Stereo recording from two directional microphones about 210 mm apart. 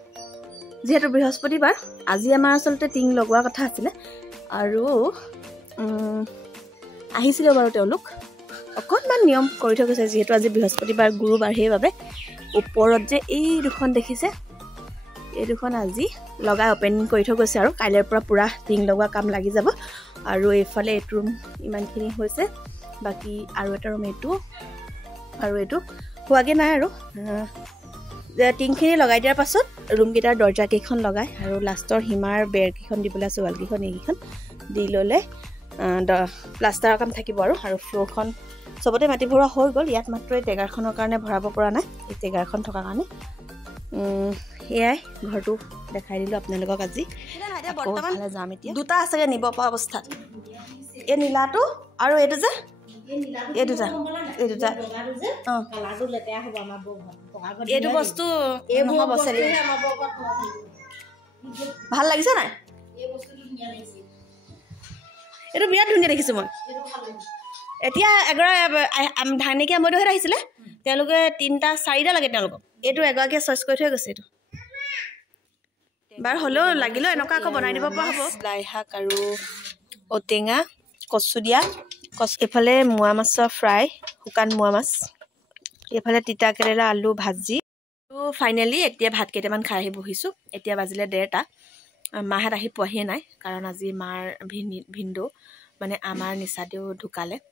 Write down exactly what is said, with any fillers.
যেহেতু বৃহস্পতিবাৰ আজি আমাৰ আসলতে টিং লগোৱা কথা আছিল আৰু আহিছিল বাৰু তেওঁলোক অকণমান নিয়ম কৰি থৈ গৈছে যেহেতু আজি বৃহস্পতিবাৰ গুৰুবাৰ সেইবাবে ওপৰত যে এই দুখন দেখিছে এই দুখন আজি লগাই ওপেনিং কৰি থৈ গৈছে আৰু কাইলৈৰ পৰা পুৰা টিং লগোৱা কাম লাগি যাব আৰু এইফালে এইটো ৰুম ইমানখিনি হৈছে বাকি আৰু এটা ৰুম এইটো আৰু এইটো হোৱাগে নাই আৰু টিংখিনি লগাই দিয়াৰ পাছত ৰুমকেইটাৰ দৰ্জা কেইখন লগাই আৰু লাষ্টৰ হিমাৰ বেৰ কেইখন দিবলৈ আছে ৱাল কেইখন এইকেইখন দি ল'লে প্লাষ্টাৰৰ কাম থাকিব আৰু আৰু ফ্ল'ৰখন চবতে মাটি ভৰোৱা হৈ গ'ল ইয়াত মাত্ৰ এই টেগাৰখনৰ কাৰণে ভৰাব পৰা নাই এই টেগাৰখন থকাৰ কাৰণে এয়াই ঘৰটো দেখাই দিলোঁ আপোনালোকক আজি বৰ্তমান যাম এতিয়া দুটা আছেগৈ নিব পৰা অৱস্থাত এই নীলাটো আৰু এইটো যে এই দুটা এই দুটা অঁ এইটো বস্তু নহ'ব চেলি ভাল লাগিছে নাই এইটো বিৰাট ধুনীয়া দেখিছোঁ মই এতিয়া এগৰাকী ধানিকীয়া মৈদুহেঁত আহিছিলে তেওঁলোকে তিনিটা চাৰিটা লাগে তেওঁলোকক এইটো এগৰাকীয়ে চইচ কৰি থৈ গৈছে এইটো বাৰু হ'লেও লাগিলেও এনেকুৱা আকৌ বনাই দিব পৰা হ'ব লাই শাক আৰু ঔটেঙা কচু দিয়া কচ এইফালে মোৱা মাছৰ ফ্ৰাই শুকান মোৱা মাছ এইফালে তিতা কেৰেলা আলু ভাজি আৰু ফাইনেলি এতিয়া ভাত কেইটামান খাই আহি বহিছোঁ এতিয়া বাজিলে ডেৰটা মাহঁত আহি পোৱাহিয়ে নাই কাৰণ আজি মাৰ ভিন ভিনদেউ মানে আমাৰ নিচাদেউ ঢুকালে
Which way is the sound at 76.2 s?
Centre (ahead or behind).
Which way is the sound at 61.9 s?
20° right (ahead or behind).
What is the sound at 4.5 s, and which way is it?
Speech, 15° left (ahead or behind).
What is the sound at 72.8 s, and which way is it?
A woman's voice, 15° right (ahead or behind).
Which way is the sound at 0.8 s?
Centre (ahead or behind).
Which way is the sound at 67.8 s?
20° right (ahead or behind).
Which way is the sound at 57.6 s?
Centre (ahead or behind).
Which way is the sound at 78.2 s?
Centre (ahead or behind).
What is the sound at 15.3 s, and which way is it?
Speech, centre (ahead or behind).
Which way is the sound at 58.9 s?
5° right (ahead or behind).